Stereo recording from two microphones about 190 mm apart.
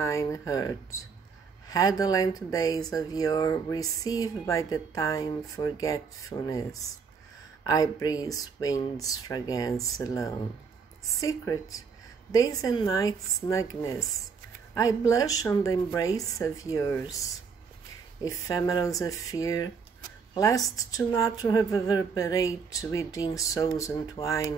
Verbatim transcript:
nine hurt. Had the length days of yore received by the time forgetfulness. I breathe wind's fragrance alone. Secret, days and nights' snugness, I blush on the embrace of yours. Ephemerals of fear, lest to not reverberate within souls entwined.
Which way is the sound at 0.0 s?
15° left (ahead or behind).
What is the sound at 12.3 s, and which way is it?
Speech, 20° left (ahead or behind).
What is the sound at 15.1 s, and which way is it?
Speech, 20° left (ahead or behind).